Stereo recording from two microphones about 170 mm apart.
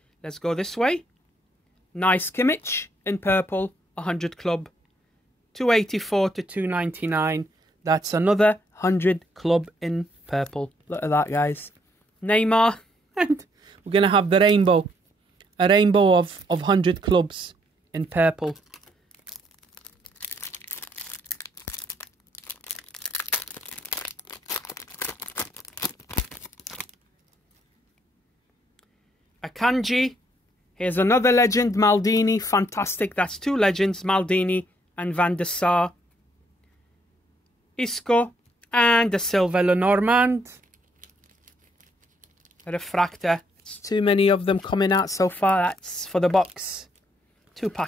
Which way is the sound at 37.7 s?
Centre (ahead or behind).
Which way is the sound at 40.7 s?
50° right (ahead or behind).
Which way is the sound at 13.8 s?
30° right (ahead or behind).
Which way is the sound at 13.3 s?
20° right (ahead or behind).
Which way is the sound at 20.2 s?
10° left (ahead or behind).